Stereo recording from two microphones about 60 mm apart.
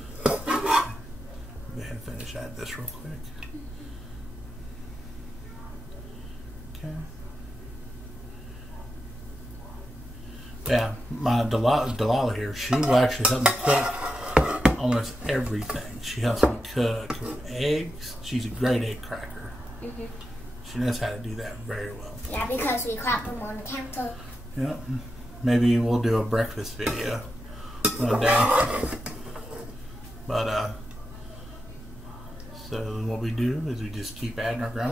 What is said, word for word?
Go ahead and finish add this real quick. Okay. Yeah, my Delilah, Delilah here, she will actually help me cook almost everything. She helps me cook eggs. She's a great egg cracker. Mm-hmm. She knows how to do that very well. Yeah, because we crack them on the counter. Yep. Maybe we'll do a breakfast video one day. But, uh, so what we do is we just keep adding our ground.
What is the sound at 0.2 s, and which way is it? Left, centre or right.
Rub, centre.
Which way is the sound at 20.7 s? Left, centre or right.
Centre.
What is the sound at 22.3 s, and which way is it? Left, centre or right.
A woman's voice, left.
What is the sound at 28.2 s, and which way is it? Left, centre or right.
Dishes, right.